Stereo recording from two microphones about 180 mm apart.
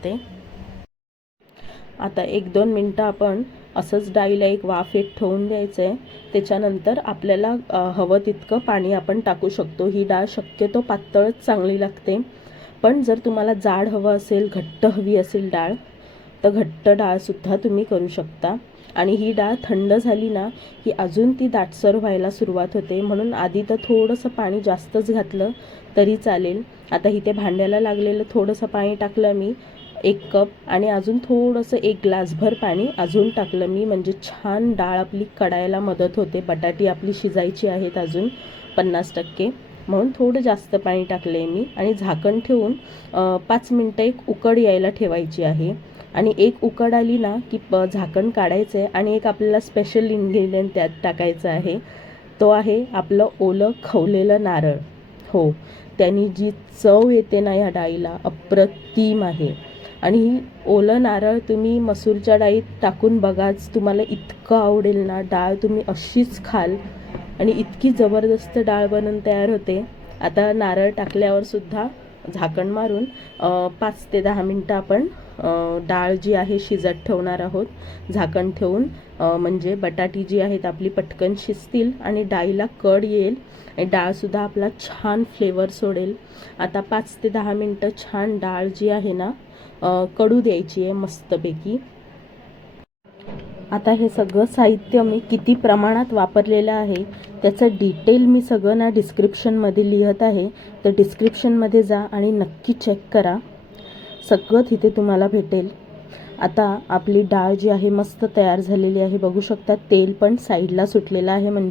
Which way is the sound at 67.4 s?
30° left (ahead or behind).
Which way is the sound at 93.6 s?
20° left (ahead or behind).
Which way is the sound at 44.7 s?
25° left (ahead or behind).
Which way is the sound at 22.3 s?
25° left (ahead or behind).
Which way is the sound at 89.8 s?
25° left (ahead or behind).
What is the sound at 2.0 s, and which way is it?
A woman's voice, 30° left (ahead or behind).